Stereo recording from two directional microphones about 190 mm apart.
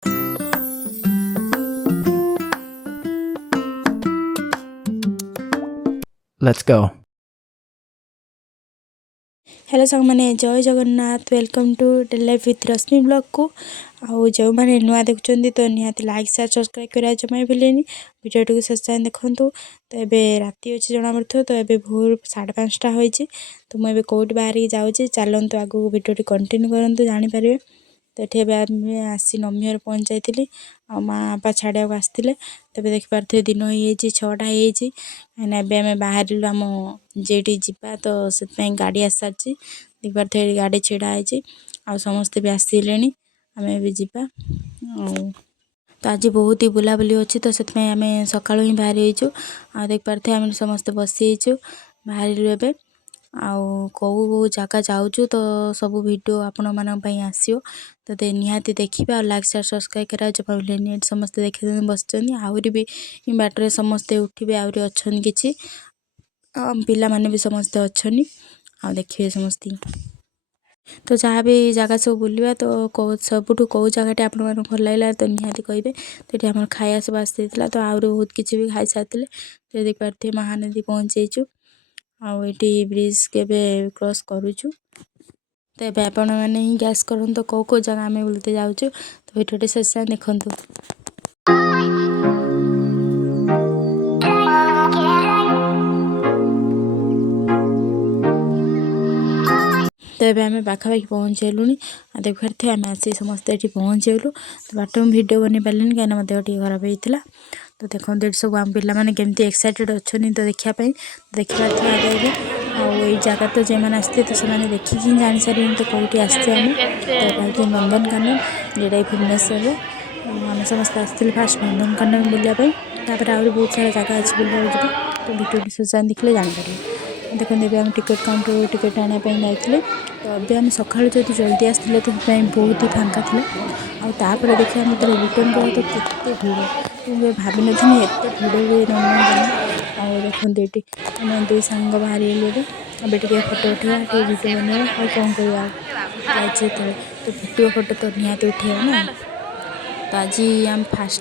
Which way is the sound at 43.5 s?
40° left (ahead or behind).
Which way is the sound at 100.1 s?
45° left (ahead or behind).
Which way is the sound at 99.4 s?
Centre (ahead or behind).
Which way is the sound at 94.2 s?
Centre (ahead or behind).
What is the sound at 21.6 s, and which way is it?
Speech, 40° left (ahead or behind).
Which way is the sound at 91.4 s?
Centre (ahead or behind).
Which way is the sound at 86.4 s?
50° left (ahead or behind).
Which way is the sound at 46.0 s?
50° left (ahead or behind).